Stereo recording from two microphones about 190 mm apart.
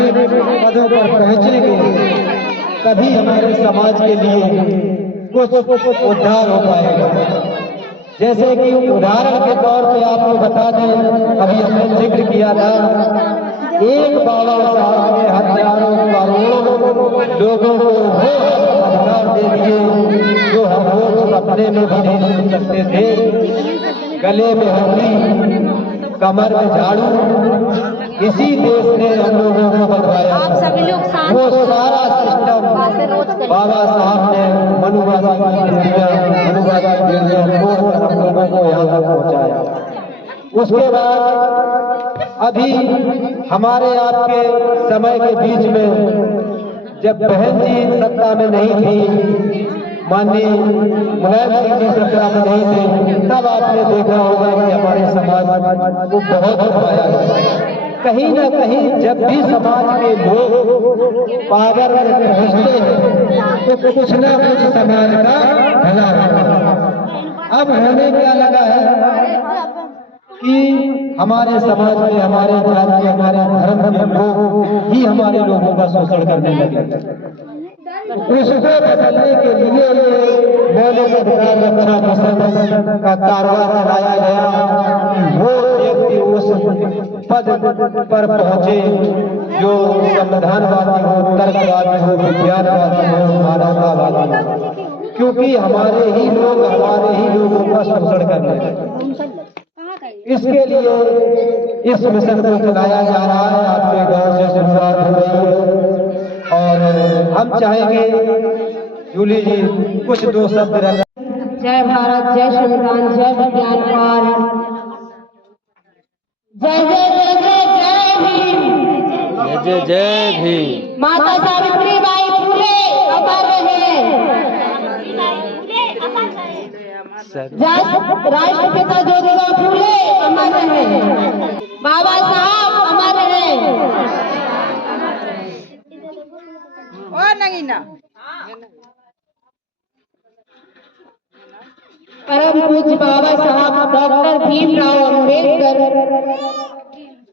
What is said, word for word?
पदों पर पहुंचेंगे तभी हमारे समाज के लिए कुछ उद्धार हो पाएगा। जैसे कि उदाहरण के तौर पे आपको बता दें, अभी हमने जिक्र किया था, एक बाबा साहब ने हजारों करोड़ों लोगों को वो अधिकार दे दिए जो हम लोग सपने में भी नहीं सोच सकते थे। गले में हल्दी, कमर में झाड़ू, इसी देश ने हम लोगों को बंधवाया। वो सारा सिस्टम बाबा साहब ने मनुवादा मनुवादा हम लोगों को यहाँ तक पहुँचाया। उसके बाद अभी हमारे आपके समय के बीच में जब बहन जी सत्ता में नहीं थी, माननीय मुलायम सिंह जी सत्ता में नहीं थे, तब आपने देखा होगा कि हमारे समाज को बहुत दबाया गया। कहीं ना कहीं जब भी समाज के लोग पावर में पहुंचते हैं तो कुछ ना कुछ समाज का भला होता है। अब हमें क्या लगा है कि हमारे समाज में, हमारे जाति, हमारे धर्म के लोग ही हमारे लोगों का शोषण करने लगे। उसको बदलने के लिए मौलिक अधिकार रक्षा मिशन का कारवां चलाया गया। वो व्यक्ति उस पद पर पहुंचे जो संविधानवादी हो, तर्कवादी हो, विज्ञानवादी हो, मानवतावादी हो, क्योंकि हमारे ही लोग हमारे ही लोगों का शोषण करने लगे। इसके लिए इस मिशन को चलाया जा रहा है। आपके गांव से शुरुआत हो रही है और हम चाहेंगे जूली जी कुछ दो शब्द रखें। जय भारत, जय संविधान, जय विज्ञान और जय जय जय जय जय भीम, जय जय भीम। माता सावित्री बाई फुले अमर रहे। राष्ट्रपिता ज्योतिबा फुले अमर रहे। बाबा साहब अमर रहे। और नहीं ना परम पूज्य बाबा साहब डॉक्टर भीमराव अम्बेडकर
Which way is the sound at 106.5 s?
20° left (ahead or behind).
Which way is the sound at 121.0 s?
25° left (ahead or behind).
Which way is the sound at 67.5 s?
60° left (ahead or behind).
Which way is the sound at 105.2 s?
25° left (ahead or behind).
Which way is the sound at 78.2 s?
65° left (ahead or behind).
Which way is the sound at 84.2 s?
15° left (ahead or behind).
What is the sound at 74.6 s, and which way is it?
Speech, 35° left (ahead or behind).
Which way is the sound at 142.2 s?
35° left (ahead or behind).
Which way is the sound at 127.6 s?
25° left (ahead or behind).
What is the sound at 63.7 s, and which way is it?
A man's voice, 65° left (ahead or behind).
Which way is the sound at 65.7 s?
65° left (ahead or behind).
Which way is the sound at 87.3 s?
20° left (ahead or behind).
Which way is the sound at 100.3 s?
20° left (ahead or behind).